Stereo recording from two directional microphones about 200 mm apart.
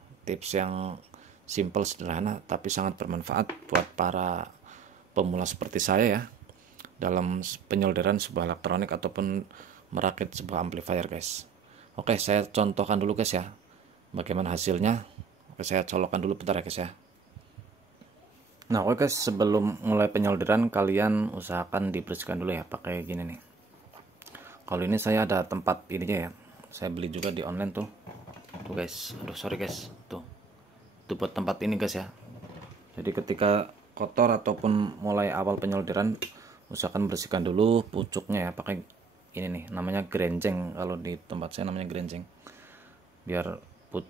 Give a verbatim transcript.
tips yang simple, sederhana, tapi sangat bermanfaat buat para pemula seperti saya ya, dalam penyolderan sebuah elektronik ataupun merakit sebuah amplifier guys. Oke, saya contohkan dulu guys ya, bagaimana hasilnya. Oke, saya colokkan dulu bentar ya guys ya. Nah oke guys, sebelum mulai penyolderan kalian usahakan dibersihkan dulu ya, pakai gini nih. Kalau ini saya ada tempat ininya ya, saya beli juga di online tuh. Tuh guys, aduh sorry guys, tuh. Itu buat tempat ini guys ya. Jadi ketika kotor ataupun mulai awal penyolderan, usahakan bersihkan dulu pucuknya ya, pakai ini nih, namanya grenjeng. Kalau di tempat saya namanya grenjeng. Biar put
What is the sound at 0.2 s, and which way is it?
Speech, 35° right (ahead or behind).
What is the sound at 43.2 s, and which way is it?
Speech, 10° right (ahead or behind).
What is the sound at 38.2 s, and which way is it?
Speech, 10° right (ahead or behind).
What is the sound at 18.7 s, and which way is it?
Speech, 15° right (ahead or behind).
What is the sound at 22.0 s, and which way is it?
Speech, 10° right (ahead or behind).